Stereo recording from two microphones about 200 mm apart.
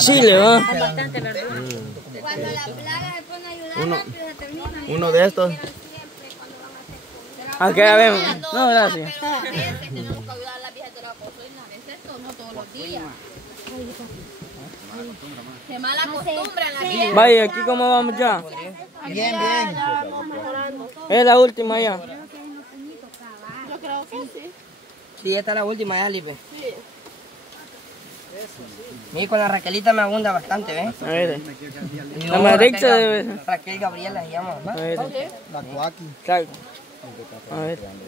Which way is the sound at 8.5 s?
20° left (ahead or behind).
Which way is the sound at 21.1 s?
20° left (ahead or behind).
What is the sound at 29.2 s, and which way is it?
Speech, 20° right (ahead or behind).